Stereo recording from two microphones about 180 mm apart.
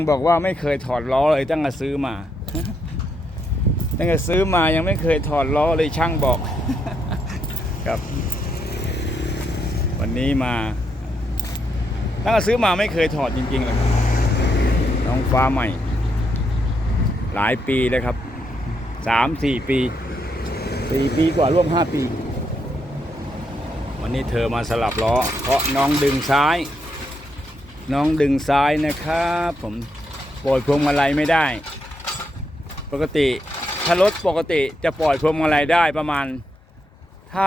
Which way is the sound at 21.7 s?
20° right (ahead or behind).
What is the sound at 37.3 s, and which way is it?
Speech, 5° left (ahead or behind).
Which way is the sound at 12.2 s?
5° left (ahead or behind).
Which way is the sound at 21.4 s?
35° right (ahead or behind).